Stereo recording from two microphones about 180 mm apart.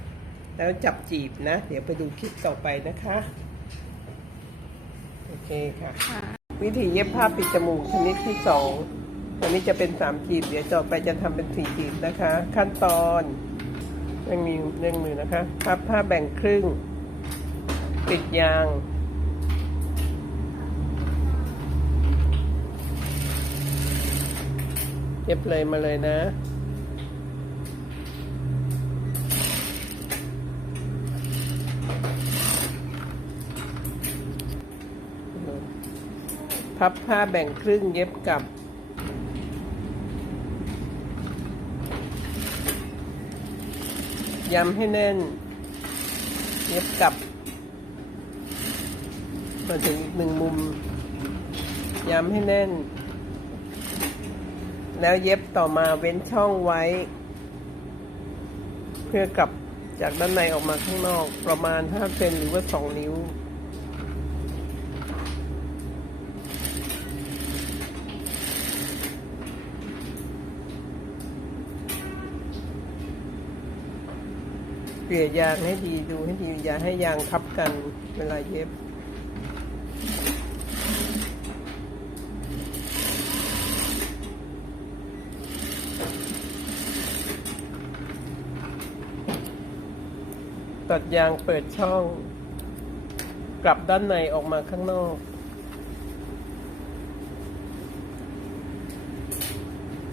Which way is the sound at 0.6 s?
55° right (ahead or behind).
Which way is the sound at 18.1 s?
15° left (ahead or behind).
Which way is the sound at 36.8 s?
20° left (ahead or behind).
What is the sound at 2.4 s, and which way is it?
Speech, 45° right (ahead or behind).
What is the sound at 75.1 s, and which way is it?
Speech, 15° left (ahead or behind).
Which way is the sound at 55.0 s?
15° left (ahead or behind).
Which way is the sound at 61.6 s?
15° left (ahead or behind).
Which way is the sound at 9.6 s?
15° left (ahead or behind).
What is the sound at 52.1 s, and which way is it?
Speech, 20° left (ahead or behind).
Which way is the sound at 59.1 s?
15° left (ahead or behind).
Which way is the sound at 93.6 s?
20° left (ahead or behind).